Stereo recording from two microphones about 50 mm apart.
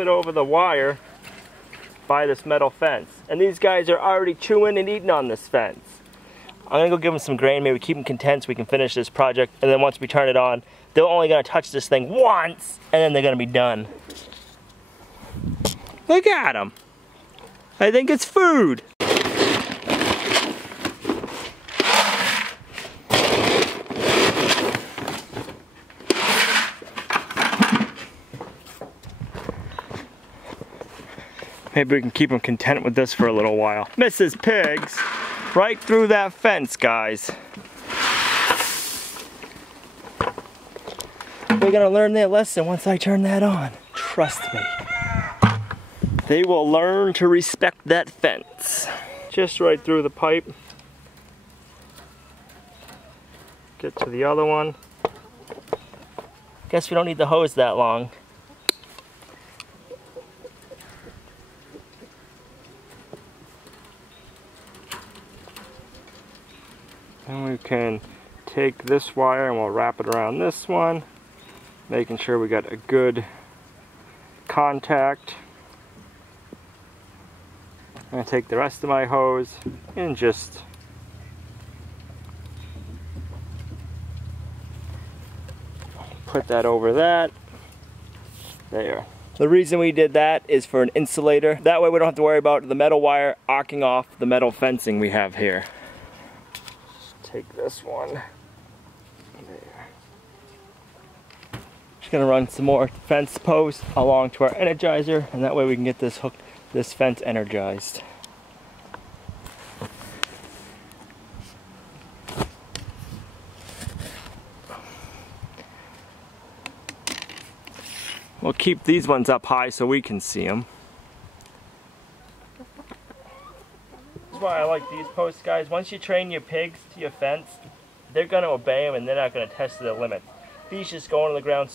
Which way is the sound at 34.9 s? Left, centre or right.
Left.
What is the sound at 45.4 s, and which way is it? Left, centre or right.
Music, right.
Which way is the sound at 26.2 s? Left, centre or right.
Centre.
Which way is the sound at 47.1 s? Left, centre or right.
Left.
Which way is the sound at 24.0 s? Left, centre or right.
Centre.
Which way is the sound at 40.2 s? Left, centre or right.
Left.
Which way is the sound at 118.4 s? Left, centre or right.
Left.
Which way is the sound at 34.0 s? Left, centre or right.
Left.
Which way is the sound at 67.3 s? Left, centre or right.
Right.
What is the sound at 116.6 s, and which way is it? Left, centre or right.
Computer keyboard, right.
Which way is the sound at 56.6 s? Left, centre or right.
Centre.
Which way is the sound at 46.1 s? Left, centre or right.
Left.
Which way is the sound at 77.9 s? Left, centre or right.
Right.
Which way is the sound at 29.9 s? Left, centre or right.
Centre.